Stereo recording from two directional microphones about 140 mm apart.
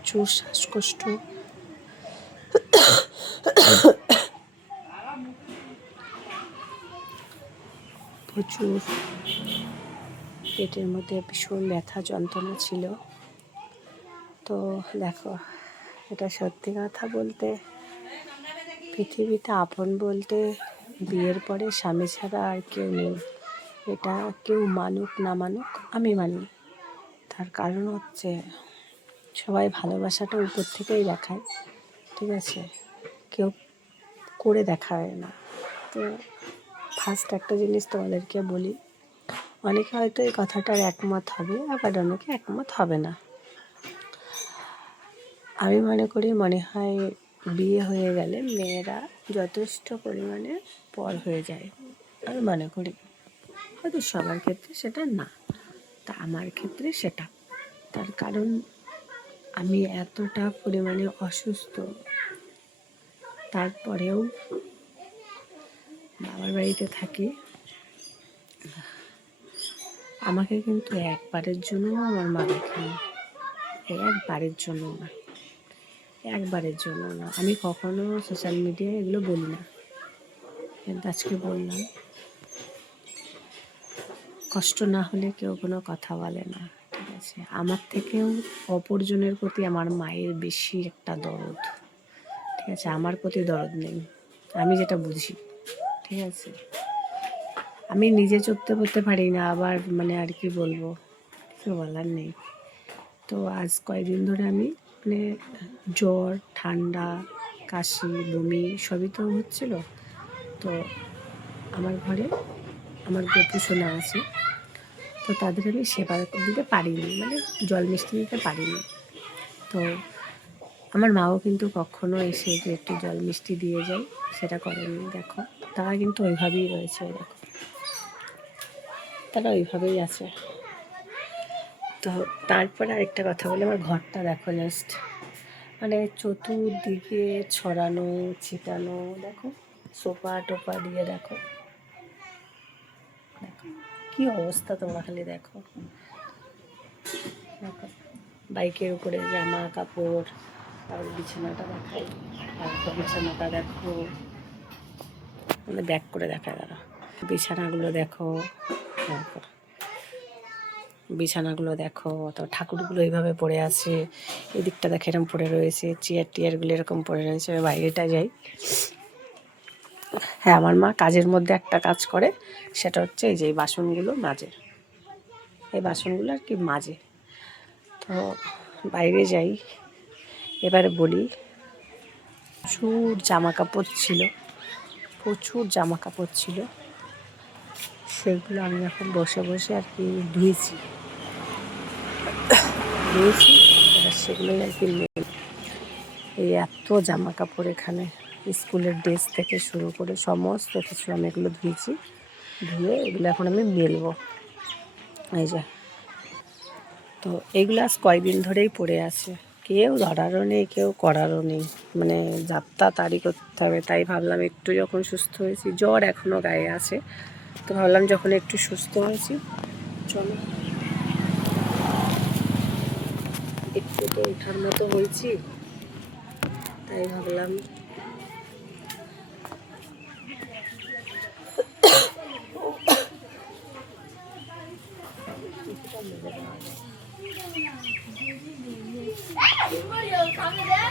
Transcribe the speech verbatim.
প্রচুর শ্বাসকষ্ট, প্রচুর পেটের মধ্যে ভীষণ ব্যথা যন্ত্রণা ছিল। তো দেখো, এটা সত্যি কথা বলতে পৃথিবীতে আপন বলতে বিয়ের পরে স্বামী ছাড়া আর কেউ নেই। এটা কেউ মানুক না মানুক আমি মানি। তার কারণ হচ্ছে সবাই ভালোবাসাটা উপর থেকেই দেখায়, ঠিক আছে, কেউ করে দেখায় না। তো ফার্স্ট একটা জিনিস তোমাদেরকে বলি, অনেকে হয়তো এই কথাটার একমত হবে, আবার অনেকে একমত হবে না। আমি মনে করি মনে হয় বিয়ে হয়ে গেলে মেয়েরা যথেষ্ট পরিমাণে পর হয়ে যায়। আমি মনে করি, হয়তো সবার ক্ষেত্রে সেটা না, তা আমার ক্ষেত্রে সেটা। তার কারণ আমি এতটা পরিমাণে অসুস্থ, তারপরেও বাবার বাড়িতে থাকি। আমাকে কিন্তু একবারের জন্য আমার মা দেখেনি, একবারের জন্য না, একবারের জন্য না। আমি কখনো সোশ্যাল মিডিয়ায় এগুলো বলি না, কিন্তু আজকে বললাম। কষ্ট না হলে কেউ কোনো কথা বলে না, ঠিক আছে। আমার থেকেও অপরজনের প্রতি আমার মায়ের বেশি একটা দরদ, ঠিক আছে। আমার প্রতি দরদ নেই, আমি যেটা বুঝি, ঠিক আছে। আমি নিজে চলতে বলতে পারি না, আবার মানে আর কি বলবো, কিছু বলার নেই। তো আজ কয়েকদিন ধরে আমি মানে জ্বর, ঠান্ডা, কাশি, বমি সবই তো হচ্ছিল। তো আমার ঘরে আমার গপু সোনা আছে, তো তাদের আমি সেবা দিতে পারিনি, মানে জল মিষ্টি দিতে পারিনি। তো আমার মাও কিন্তু কখনো এসে যে একটু জল মিষ্টি দিয়ে যায় সেটা করেনি। দেখো, তারা কিন্তু ওইভাবেই রয়েছে, দেখো তারা ওইভাবেই আছে। তো তারপরে আরেকটা কথা বলি, আমার ঘরটা দেখো জাস্ট, মানে চতুর্দিকে ছড়ানো ছিটানো, দেখো সোফা টোফা দিয়ে, দেখো দেখো কী অবস্থা, তোমরা খালি দেখো। দেখো বাইকের উপরে জামা কাপড়, আর বিছানাটা দেখাই, তারপর বিছানাটা দেখো, মানে ব্যাক করে দেখায় দাঁড়া, বিছানাগুলো দেখো, দেখো বিছানাগুলো দেখো, তো ঠাকুরগুলো এইভাবে পড়ে আছে, এদিকটা দেখে এরকম পড়ে রয়েছে, চেয়ার টিয়ারগুলো এরকম পড়ে রয়েছে। বাইরেটা যাই, হ্যাঁ আমার মা কাজের মধ্যে একটা কাজ করে, সেটা হচ্ছে এই যে এই বাসনগুলো মাজে, এই বাসনগুলো আর কি মাজে। তো বাইরে যাই, এবারে বলি, প্রচুর জামা কাপড় ছিল, প্রচুর জামা কাপড় ছিল, সেগুলো আমি এখন বসে বসে আর কি ধুয়েছি ধুয়েছি এবার সেগুলোই আর কি মেল। এই এত জামা কাপড় এখানে, স্কুলের ড্রেস থেকে শুরু করে সমস্ত কিছু আমি এগুলো ধুয়েছি, ধুয়ে এগুলো এখন আমি মেলবো। এই যে, তো এইগুলো আজ কয়েকদিন ধরেই পড়ে আছে, কেউ ধরারও নেই, কেউ করারও নেই, মানে যাত্রা তাড়ি করতে হবে। তাই ভাবলাম একটু যখন সুস্থ হয়েছি, জ্বর এখনও গায়ে আছে, তো ভাবলাম যখন একটু সুস্থ হয়েছি চলো একটু তো ওঠার মতো হয়েছি, তাই ভাবলাম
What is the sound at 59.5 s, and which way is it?
Speech, 25° left (ahead or behind).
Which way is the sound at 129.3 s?
40° left (ahead or behind).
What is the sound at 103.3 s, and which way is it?
Speech, 15° left (ahead or behind).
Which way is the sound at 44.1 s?
20° left (ahead or behind).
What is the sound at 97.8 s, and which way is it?
Speech, 20° left (ahead or behind).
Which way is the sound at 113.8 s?
25° left (ahead or behind).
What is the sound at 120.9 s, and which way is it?
Speech, 20° left (ahead or behind).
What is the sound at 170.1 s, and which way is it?
Speech, 20° left (ahead or behind).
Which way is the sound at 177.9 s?
5° left (ahead or behind).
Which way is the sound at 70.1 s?
20° left (ahead or behind).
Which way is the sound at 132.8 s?
10° left (ahead or behind).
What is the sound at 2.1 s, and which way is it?
Cough, 25° left (ahead or behind).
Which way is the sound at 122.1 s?
20° left (ahead or behind).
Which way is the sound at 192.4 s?
15° left (ahead or behind).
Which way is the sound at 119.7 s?
15° left (ahead or behind).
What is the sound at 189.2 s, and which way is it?
Speech, 10° left (ahead or behind).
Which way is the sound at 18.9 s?
30° left (ahead or behind).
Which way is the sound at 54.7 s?
20° left (ahead or behind).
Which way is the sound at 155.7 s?
Centre (ahead or behind).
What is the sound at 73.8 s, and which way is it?
Speech, 20° left (ahead or behind).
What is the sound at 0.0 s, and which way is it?
Speech, 25° left (ahead or behind).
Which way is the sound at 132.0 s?
35° left (ahead or behind).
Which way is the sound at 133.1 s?
25° left (ahead or behind).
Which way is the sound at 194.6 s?
15° left (ahead or behind).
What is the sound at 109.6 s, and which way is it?
Speech, 20° left (ahead or behind).